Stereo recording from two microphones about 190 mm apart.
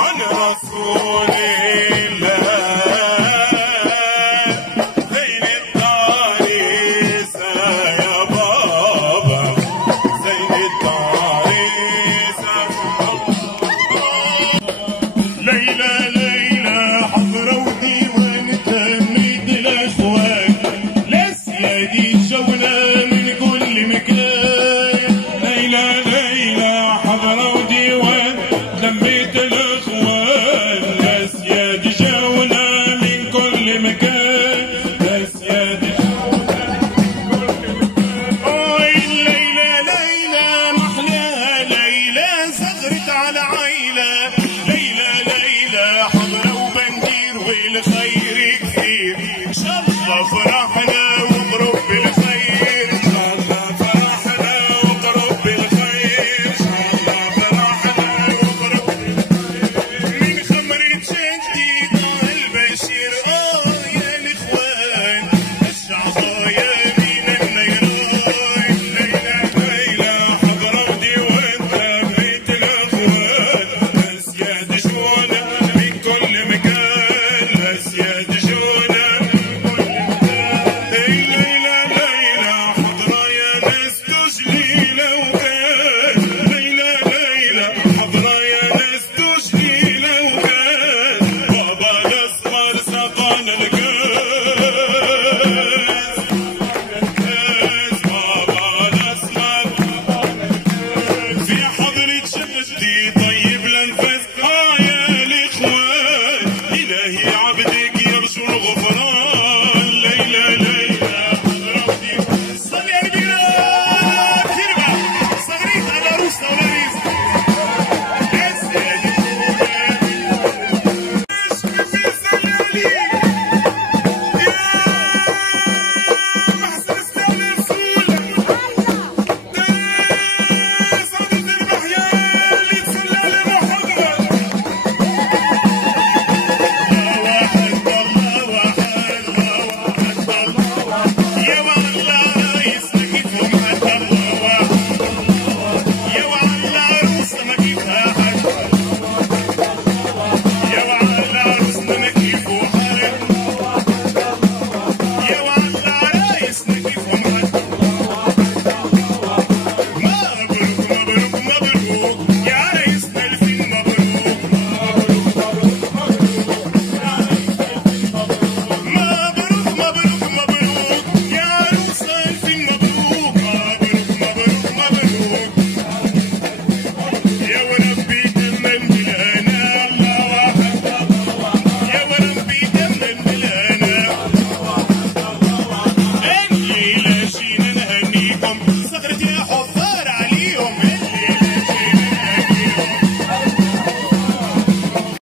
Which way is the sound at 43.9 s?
40° left (ahead or behind).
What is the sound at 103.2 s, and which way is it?
Music, 50° left (ahead or behind).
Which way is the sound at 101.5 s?
50° left (ahead or behind).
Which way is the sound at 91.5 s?
45° left (ahead or behind).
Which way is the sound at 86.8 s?
60° left (ahead or behind).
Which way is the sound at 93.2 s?
35° left (ahead or behind).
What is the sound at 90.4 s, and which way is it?
Music, 60° left (ahead or behind).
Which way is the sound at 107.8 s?
50° left (ahead or behind).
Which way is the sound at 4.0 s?
20° right (ahead or behind).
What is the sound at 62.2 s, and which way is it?
Music, 60° left (ahead or behind).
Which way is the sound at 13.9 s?
25° right (ahead or behind).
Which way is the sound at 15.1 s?
10° left (ahead or behind).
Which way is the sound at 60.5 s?
60° left (ahead or behind).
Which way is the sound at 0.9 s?
25° right (ahead or behind).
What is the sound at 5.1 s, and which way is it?
Music, 25° right (ahead or behind).